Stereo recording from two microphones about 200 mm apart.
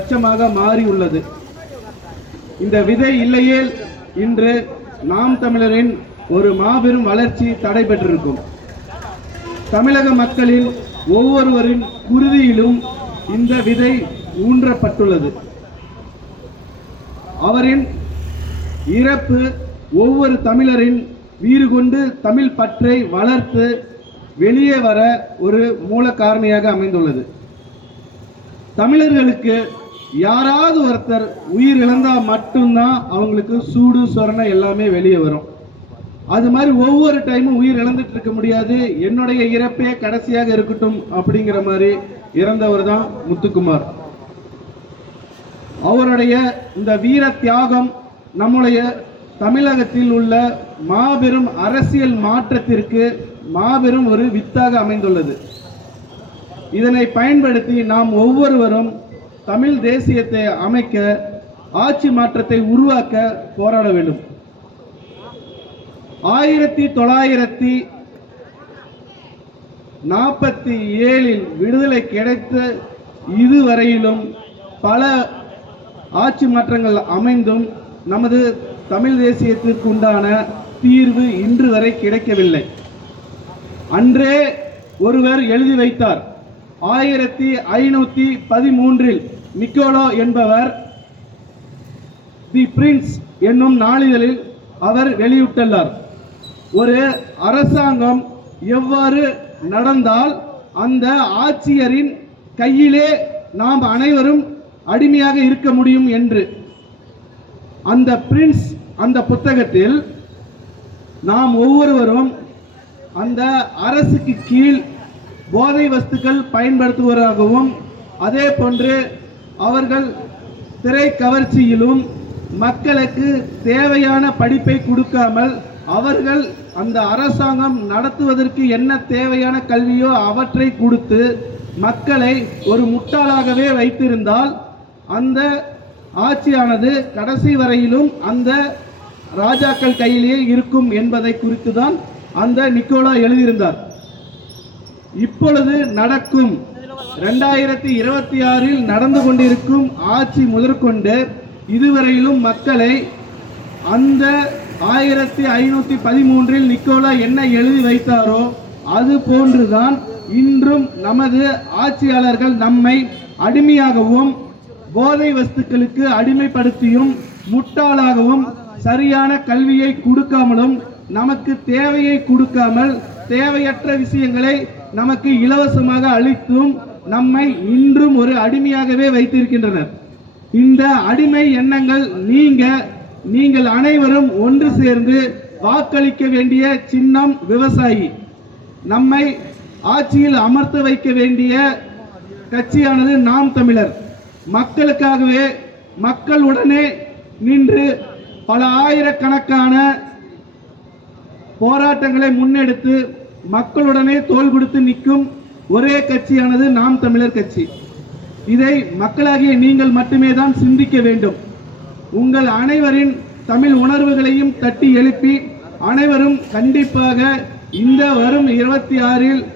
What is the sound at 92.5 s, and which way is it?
A man's voice, 55° left (ahead or behind).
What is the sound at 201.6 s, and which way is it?
A man's voice, 60° left (ahead or behind).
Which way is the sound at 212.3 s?
60° left (ahead or behind).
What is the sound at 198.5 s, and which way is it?
A man's voice, 60° left (ahead or behind).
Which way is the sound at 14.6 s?
60° left (ahead or behind).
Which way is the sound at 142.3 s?
60° left (ahead or behind).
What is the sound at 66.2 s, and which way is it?
A man's voice, 60° left (ahead or behind).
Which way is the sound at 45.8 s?
60° left (ahead or behind).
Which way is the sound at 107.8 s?
55° left (ahead or behind).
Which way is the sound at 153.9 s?
60° left (ahead or behind).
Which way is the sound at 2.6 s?
60° left (ahead or behind).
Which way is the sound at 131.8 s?
55° left (ahead or behind).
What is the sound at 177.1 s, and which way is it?
A man's voice, 60° left (ahead or behind).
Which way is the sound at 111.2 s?
55° left (ahead or behind).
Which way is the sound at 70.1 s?
60° left (ahead or behind).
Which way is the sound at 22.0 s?
60° left (ahead or behind).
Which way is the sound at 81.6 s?
60° left (ahead or behind).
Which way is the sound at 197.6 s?
60° left (ahead or behind).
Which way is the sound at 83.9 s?
55° left (ahead or behind).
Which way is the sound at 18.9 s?
60° left (ahead or behind).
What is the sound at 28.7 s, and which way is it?
A man's voice, 60° left (ahead or behind).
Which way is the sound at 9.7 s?
60° left (ahead or behind).